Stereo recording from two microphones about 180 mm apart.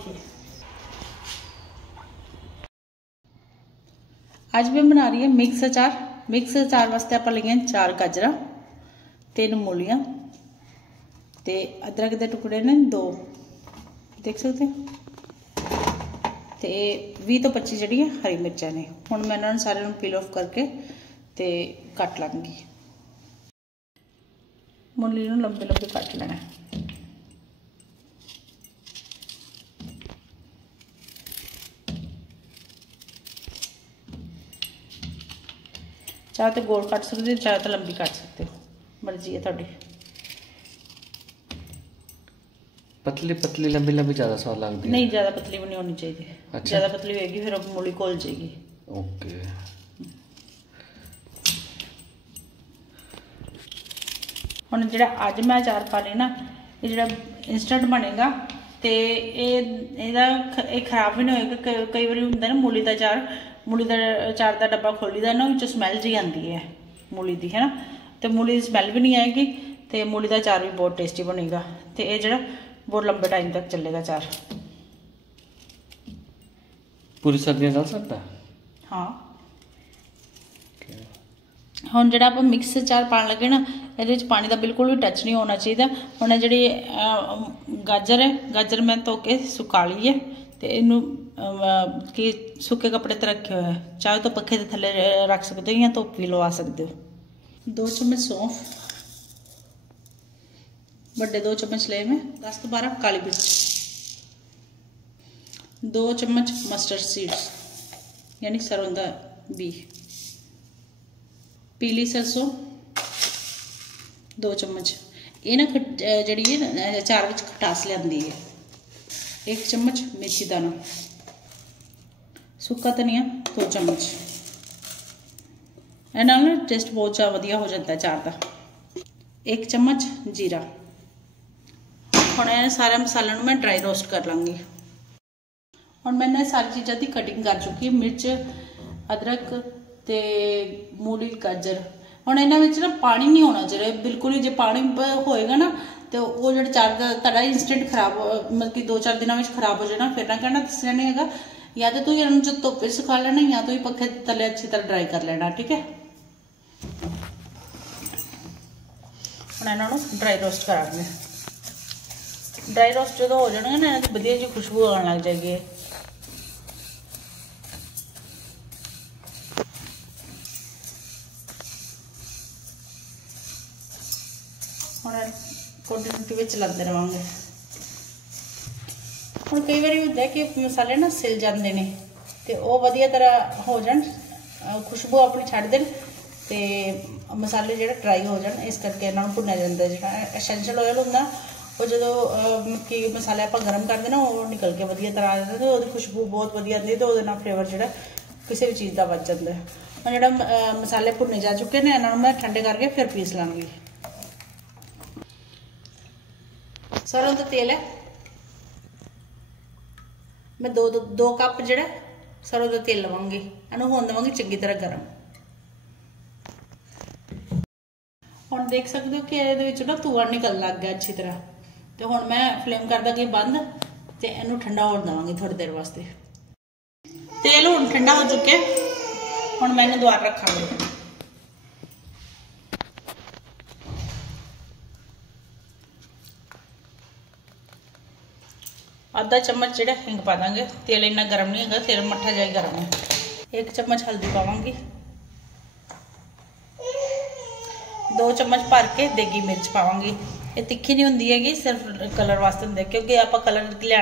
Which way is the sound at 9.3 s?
50° left (ahead or behind).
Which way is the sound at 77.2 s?
10° right (ahead or behind).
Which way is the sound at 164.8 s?
30° right (ahead or behind).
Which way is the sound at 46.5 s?
15° right (ahead or behind).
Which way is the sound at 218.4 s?
50° right (ahead or behind).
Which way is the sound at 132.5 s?
50° left (ahead or behind).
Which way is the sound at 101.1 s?
55° left (ahead or behind).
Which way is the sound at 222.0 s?
50° right (ahead or behind).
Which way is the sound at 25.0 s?
15° right (ahead or behind).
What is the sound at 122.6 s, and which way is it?
Speech, 50° left (ahead or behind).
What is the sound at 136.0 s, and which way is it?
A woman's voice, 25° right (ahead or behind).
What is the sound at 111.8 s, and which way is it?
A woman's voice, 55° left (ahead or behind).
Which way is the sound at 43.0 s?
20° right (ahead or behind).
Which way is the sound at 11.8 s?
55° left (ahead or behind).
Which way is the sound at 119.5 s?
55° left (ahead or behind).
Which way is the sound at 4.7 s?
55° left (ahead or behind).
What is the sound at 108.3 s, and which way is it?
A woman's voice, 55° left (ahead or behind).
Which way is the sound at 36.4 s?
5° right (ahead or behind).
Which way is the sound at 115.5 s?
55° left (ahead or behind).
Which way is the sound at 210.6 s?
50° right (ahead or behind).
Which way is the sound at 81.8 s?
40° left (ahead or behind).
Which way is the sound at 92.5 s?
40° left (ahead or behind).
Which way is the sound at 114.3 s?
60° left (ahead or behind).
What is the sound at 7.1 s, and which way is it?
A woman's voice, 50° left (ahead or behind).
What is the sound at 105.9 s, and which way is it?
A woman's voice, 60° left (ahead or behind).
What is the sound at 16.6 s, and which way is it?
A woman's voice, 55° left (ahead or behind).